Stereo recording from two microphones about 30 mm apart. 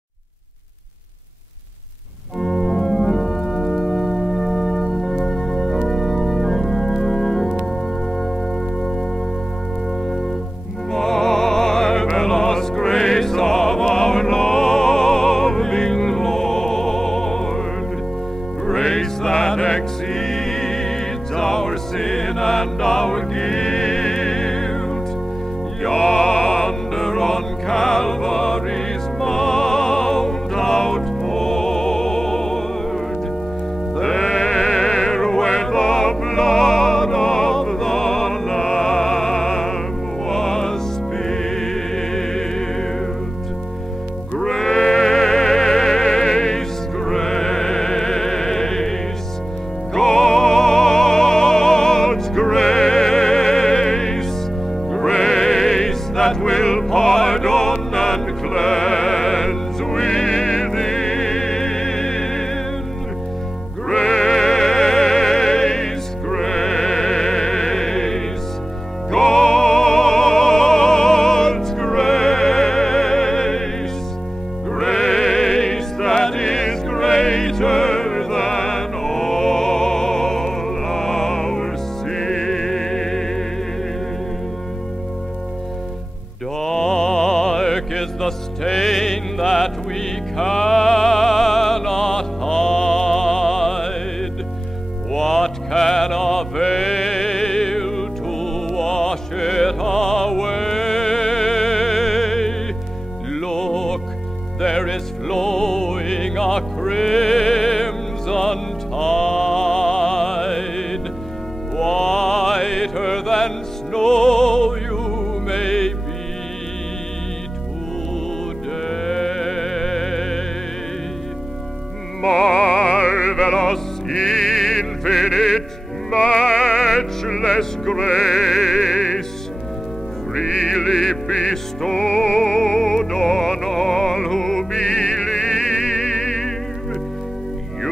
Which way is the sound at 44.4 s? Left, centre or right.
Centre.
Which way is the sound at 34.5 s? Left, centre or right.
Centre.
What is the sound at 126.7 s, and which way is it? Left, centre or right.
Music, centre.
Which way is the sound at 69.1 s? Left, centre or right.
Centre.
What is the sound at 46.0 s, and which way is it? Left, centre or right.
Music, centre.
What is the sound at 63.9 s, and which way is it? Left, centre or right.
Music, left.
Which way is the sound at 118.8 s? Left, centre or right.
Centre.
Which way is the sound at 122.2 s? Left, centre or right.
Centre.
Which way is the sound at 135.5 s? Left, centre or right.
Centre.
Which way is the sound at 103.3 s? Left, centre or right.
Centre.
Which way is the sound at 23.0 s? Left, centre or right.
Centre.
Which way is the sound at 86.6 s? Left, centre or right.
Centre.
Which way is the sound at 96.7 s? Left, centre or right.
Centre.